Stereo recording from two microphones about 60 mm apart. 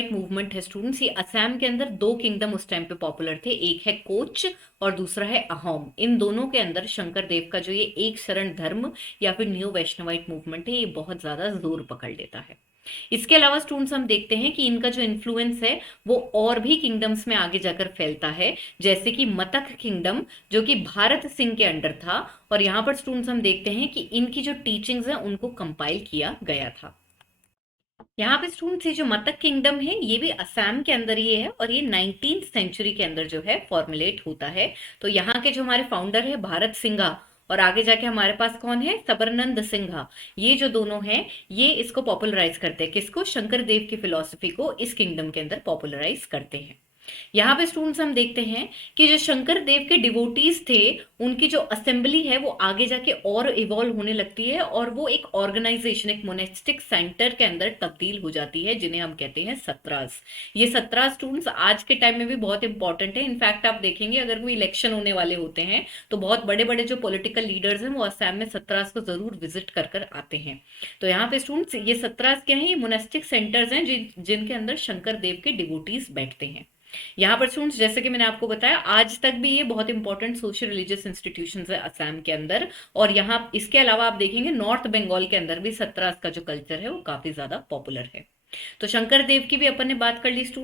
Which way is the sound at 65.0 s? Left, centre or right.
Left.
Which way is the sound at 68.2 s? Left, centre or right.
Left.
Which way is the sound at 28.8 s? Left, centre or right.
Centre.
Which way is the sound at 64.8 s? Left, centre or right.
Centre.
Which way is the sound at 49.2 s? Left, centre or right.
Centre.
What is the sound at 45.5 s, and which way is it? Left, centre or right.
Speech, left.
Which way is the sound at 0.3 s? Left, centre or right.
Left.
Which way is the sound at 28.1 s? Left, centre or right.
Left.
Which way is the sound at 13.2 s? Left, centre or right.
Left.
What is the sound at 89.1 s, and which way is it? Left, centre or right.
A woman's voice, left.